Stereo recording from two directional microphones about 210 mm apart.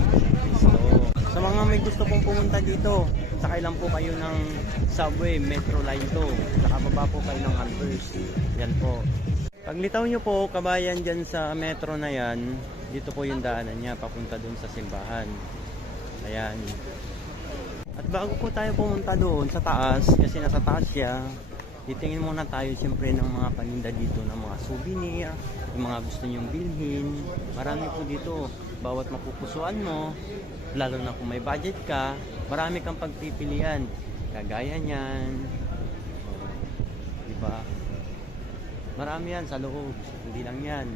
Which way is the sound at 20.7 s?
10° left (ahead or behind).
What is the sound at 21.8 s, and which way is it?
Speech, centre (ahead or behind).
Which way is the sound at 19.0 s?
15° left (ahead or behind).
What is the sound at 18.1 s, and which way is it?
Speech, centre (ahead or behind).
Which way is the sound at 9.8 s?
5° left (ahead or behind).